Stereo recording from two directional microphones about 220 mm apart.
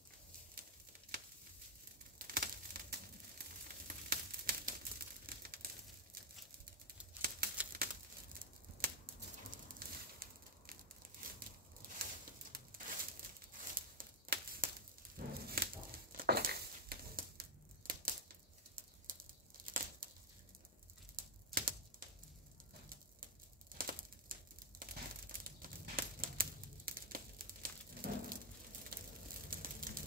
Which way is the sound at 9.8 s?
40° right (ahead or behind).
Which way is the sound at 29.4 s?
40° right (ahead or behind).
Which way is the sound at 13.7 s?
40° right (ahead or behind).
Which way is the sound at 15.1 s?
40° right (ahead or behind).